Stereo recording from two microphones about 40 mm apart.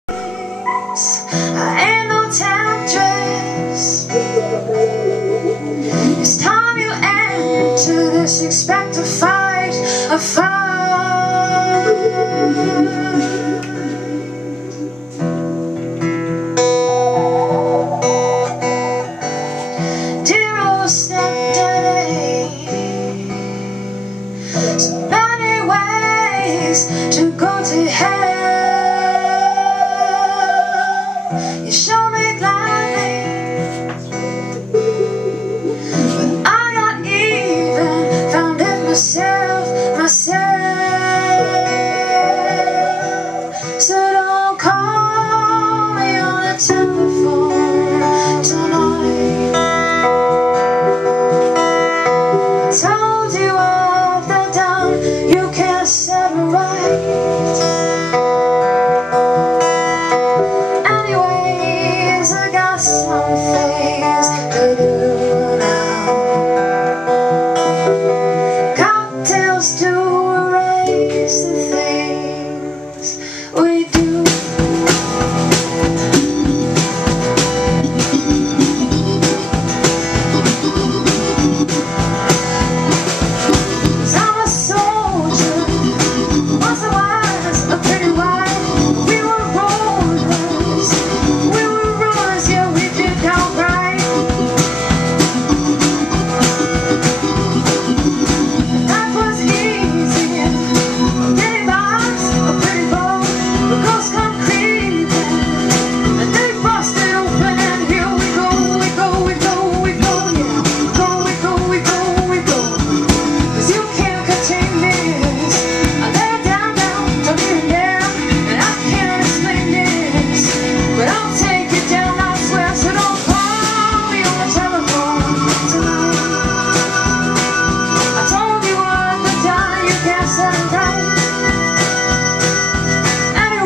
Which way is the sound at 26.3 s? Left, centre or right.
Centre.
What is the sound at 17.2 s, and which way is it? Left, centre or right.
Music, centre.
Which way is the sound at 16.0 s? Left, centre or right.
Centre.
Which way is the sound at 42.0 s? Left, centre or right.
Centre.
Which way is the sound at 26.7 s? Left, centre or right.
Centre.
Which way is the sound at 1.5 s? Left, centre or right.
Centre.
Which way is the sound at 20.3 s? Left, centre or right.
Centre.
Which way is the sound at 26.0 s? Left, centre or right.
Centre.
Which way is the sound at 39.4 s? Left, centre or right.
Right.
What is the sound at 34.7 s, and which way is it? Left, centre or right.
Music, centre.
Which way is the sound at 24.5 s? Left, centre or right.
Centre.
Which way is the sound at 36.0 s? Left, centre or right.
Centre.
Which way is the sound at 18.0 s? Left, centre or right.
Centre.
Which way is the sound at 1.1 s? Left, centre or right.
Centre.